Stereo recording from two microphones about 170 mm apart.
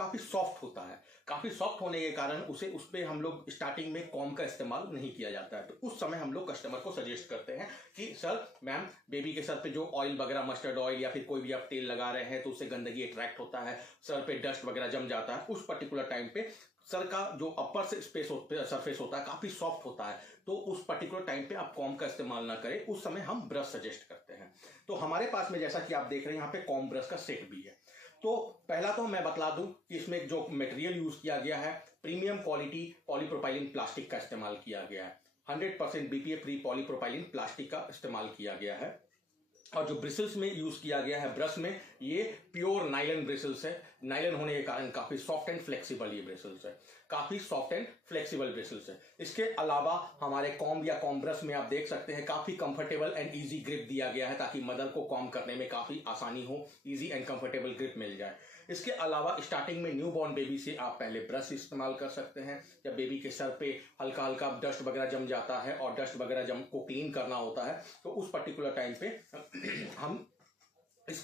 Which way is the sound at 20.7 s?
Centre (ahead or behind).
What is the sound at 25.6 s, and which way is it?
Speech, 20° left (ahead or behind).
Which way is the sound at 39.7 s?
5° left (ahead or behind).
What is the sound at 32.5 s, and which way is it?
Speech, 10° left (ahead or behind).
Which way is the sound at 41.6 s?
15° left (ahead or behind).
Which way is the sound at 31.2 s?
10° left (ahead or behind).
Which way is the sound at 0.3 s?
5° left (ahead or behind).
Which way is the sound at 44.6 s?
Centre (ahead or behind).